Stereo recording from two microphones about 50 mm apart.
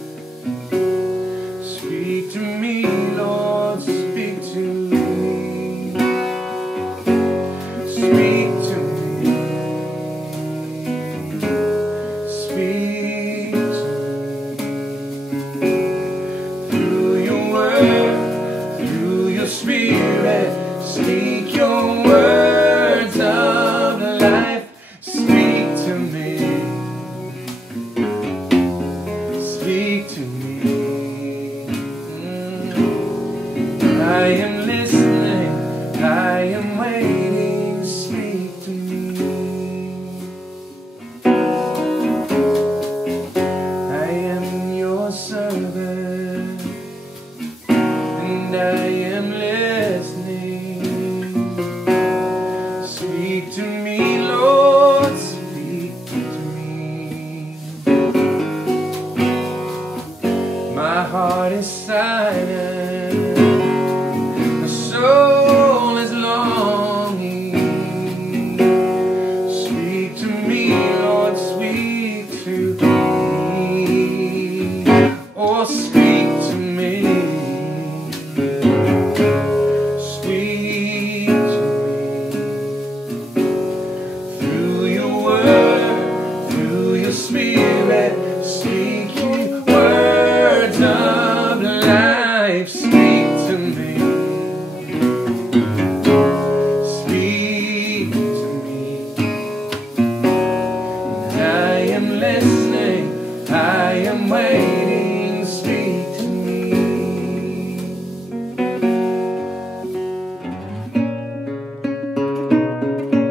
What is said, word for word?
Speak to me, Lord, speak to me. Speak to me. Speak to me. Through your word, through your spirit, speak your words of life. Speak to me. Speak to me. I am listening, I am waiting, speak to me. I am your servant, and I am listening. Speak to me, Lord, speak to me. My heart is silent, soul is longing. Speak to me, Lord, speak to me. Oh, speak to me. Speak to me. Through your word, through your spirit, speak your words of life. Speak to me. Listening, I am waiting, speak to me.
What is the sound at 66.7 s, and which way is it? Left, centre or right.
Music, right.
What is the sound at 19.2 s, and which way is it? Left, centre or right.
Music, right.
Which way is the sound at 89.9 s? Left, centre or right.
Right.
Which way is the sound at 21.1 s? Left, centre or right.
Right.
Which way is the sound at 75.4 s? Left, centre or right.
Right.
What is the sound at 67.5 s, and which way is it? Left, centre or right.
Music, centre.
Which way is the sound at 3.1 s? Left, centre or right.
Right.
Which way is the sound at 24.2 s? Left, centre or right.
Right.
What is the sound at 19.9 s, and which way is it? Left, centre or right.
Music, centre.